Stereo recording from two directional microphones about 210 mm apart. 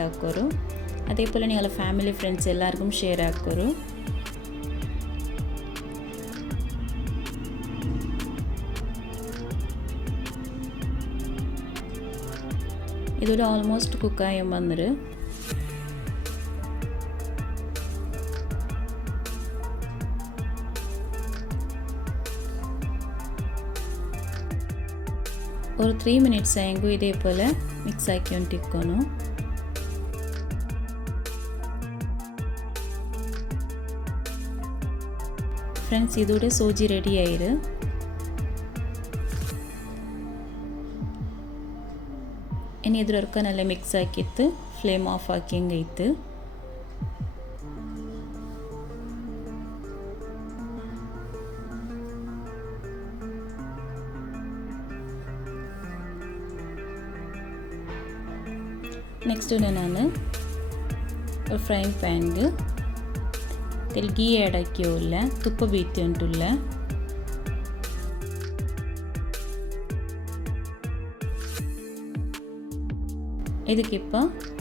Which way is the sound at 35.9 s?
35° left (ahead or behind).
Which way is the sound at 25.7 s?
35° left (ahead or behind).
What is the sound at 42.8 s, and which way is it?
A woman's voice, 35° left (ahead or behind).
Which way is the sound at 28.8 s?
Centre (ahead or behind).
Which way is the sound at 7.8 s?
Centre (ahead or behind).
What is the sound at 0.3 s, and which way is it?
Speech, centre (ahead or behind).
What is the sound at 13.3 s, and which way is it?
Speech, 35° left (ahead or behind).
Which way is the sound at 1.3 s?
35° left (ahead or behind).